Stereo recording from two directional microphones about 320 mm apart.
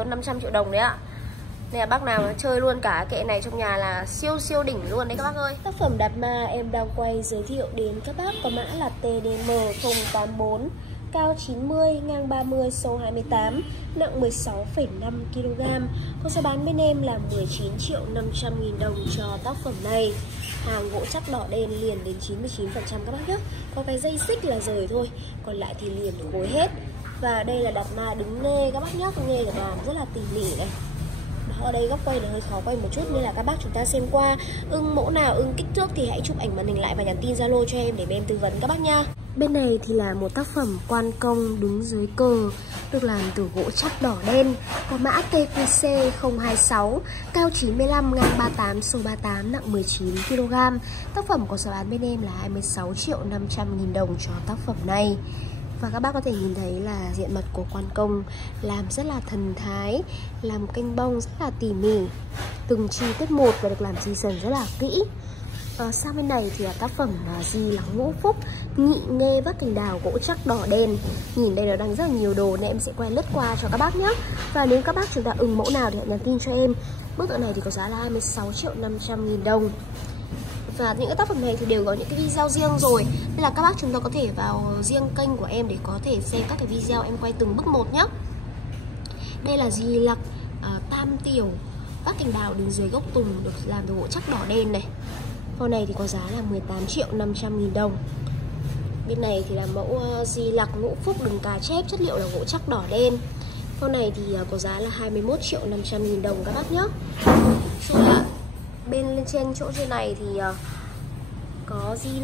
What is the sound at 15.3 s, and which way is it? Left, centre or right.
A woman's voice, centre.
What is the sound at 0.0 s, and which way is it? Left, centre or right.
A woman's voice, centre.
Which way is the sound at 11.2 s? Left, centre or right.
Right.